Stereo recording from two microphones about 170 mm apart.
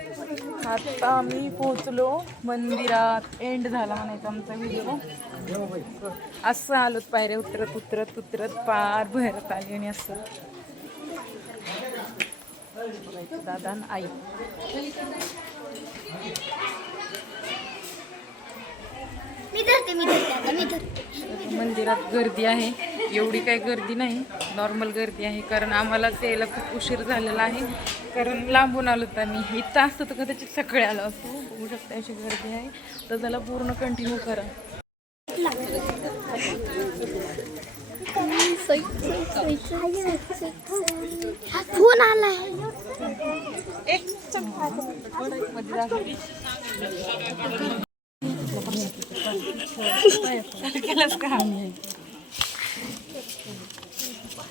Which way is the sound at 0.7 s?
15° right (ahead or behind).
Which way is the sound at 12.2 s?
55° right (ahead or behind).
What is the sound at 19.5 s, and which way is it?
A child's voice, 90° right.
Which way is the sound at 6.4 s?
5° left (ahead or behind).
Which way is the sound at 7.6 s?
10° left (ahead or behind).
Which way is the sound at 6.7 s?
20° left (ahead or behind).